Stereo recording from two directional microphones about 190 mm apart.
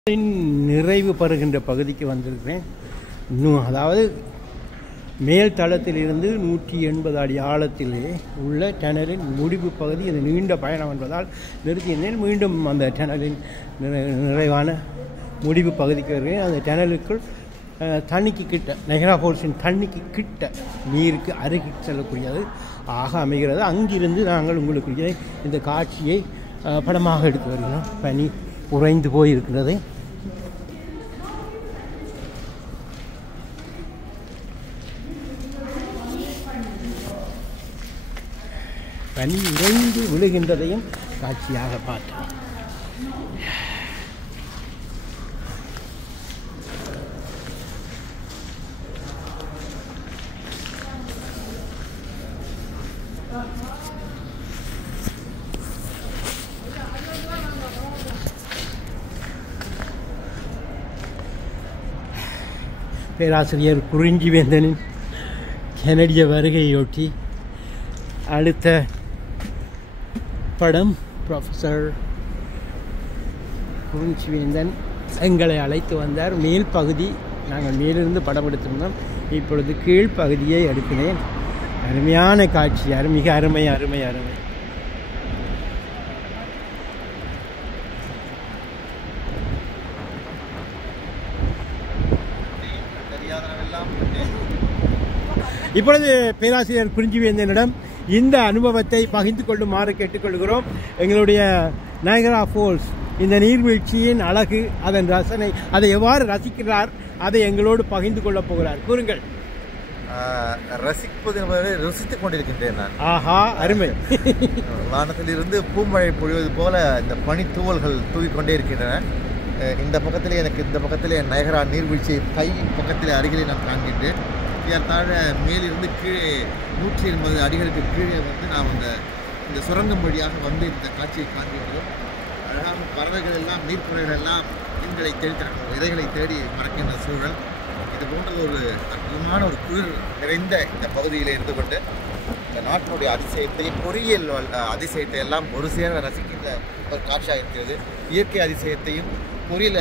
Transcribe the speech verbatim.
நிறைவு பெறுகின்ற பகுதிக்கு வந்திருக்கிறேன். இன்னும் அதாவது மேல் தளத்திலிருந்து நூற்றி எண்பது அடி ஆழத்திலே உள்ள டனலின் முடிவு பகுதி. இது நீண்ட பயணம் என்பதால் நிறுத்தினேன். மீண்டும் அந்த டனலின் நிறைவான முடிவு பகுதிக்கு வருகிறேன். அந்த டனலுக்குள் தண்ணிக்கு கிட்ட நைகரா ஃபால்ஸின் தண்ணிக்கு கிட்ட நீருக்கு அருகி செல்லக்கூடியது ஆக அமைகிறது. அங்கிருந்து நாங்கள் உங்களுக்கு இந்த காட்சியை படமாக எடுத்து வருகிறோம். பனி உறைந்து போயிருக்கிறது. பனி உறைந்து விழுகின்றதையும் காட்சியாக பார்த்தோம். பேராசிரியர் குறிஞ்சிவேந்தனின் கனடிய வருகையொட்டி அடுத்த படம் ப்ரொஃபஸர் குறிஞ்சிவேந்தன் எங்களை அழைத்து வந்தார். மேல் பகுதி நாங்கள் மேலிருந்து படம் எடுத்திருந்தோம். இப்பொழுது கீழ்ப்பகுதியை எடுக்கிறேன். அருமையான காட்சி, அரு மிக அருமை அருமை அருமை. இப்பொழுது பேராசிரியர் குறிஞ்சிவேந்தனிடம் இந்த அனுபவத்தை பகிர்ந்து கொள்ளுமாறு கேட்டுக்கொள்கிறோம். எங்களுடைய நைகரா ஃபால்ஸ் இந்த நீர்வீழ்ச்சியின் அழகு, அதன் ரசனை, அதை எவ்வாறு ரசிக்கிறார், அதை எங்களோடு பகிர்ந்து கொள்ளப் போகிறார். கூறுங்கள். ரசிப்பது என்பதை ருசித்துக் கொண்டிருக்கின்றேன் நான். ஆஹா, அருமை. வானத்திலிருந்து பூமழை பொழிவது போல இந்த பனித்தூவல்கள் தூவிக்கொண்டே இருக்கின்றன. இந்த பக்கத்திலே எனக்கு இந்த பக்கத்திலே நைகரா நீர்வீழ்ச்சி கை பக்கத்திலே அருகிலே நான் காண்கின்றேன். தாழ மேலிருந்து கீழே நூற்றி எண்பது அடிகளுக்கு கீழே வந்து நாம் அந்த இந்த சுரங்கம் வழியாக வந்து இந்த காட்சியை காண்கின்றோம். அழகாக பறவைகள் எல்லாம் நீர்க்குறைகள் எல்லாம் மீன்களை தேடி விதைகளை தேடி மறக்கின்ற சூழல். இது போன்ற ஒரு அற்புதமான ஒரு குளிர் நிறைந்த இந்த பகுதியில் இருந்து கொண்டு இந்த நாட்டினுடைய அதிசயத்தை, பொறியியல் அதிசயத்தை எல்லாம் ஒரு சேர ரசிக்கின்ற ஒரு காட்சியாக இருக்கிறது. இயற்கை அதிசயத்தையும் பொறியியல்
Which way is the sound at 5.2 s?
15° left (ahead or behind).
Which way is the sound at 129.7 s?
90° left.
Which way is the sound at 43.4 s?
5° right (ahead or behind).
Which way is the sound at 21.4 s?
15° left (ahead or behind).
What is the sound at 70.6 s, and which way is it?
Speech, 20° left (ahead or behind).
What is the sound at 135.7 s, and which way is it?
Speech, 90° left.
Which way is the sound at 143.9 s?
10° left (ahead or behind).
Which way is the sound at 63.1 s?
15° left (ahead or behind).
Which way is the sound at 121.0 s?
15° left (ahead or behind).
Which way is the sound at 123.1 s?
90° left.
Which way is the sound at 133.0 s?
90° left.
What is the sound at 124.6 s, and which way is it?
Speech, 90° left.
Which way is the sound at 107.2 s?
10° left (ahead or behind).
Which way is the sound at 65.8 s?
20° left (ahead or behind).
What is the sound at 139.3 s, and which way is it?
Speech, 80° left.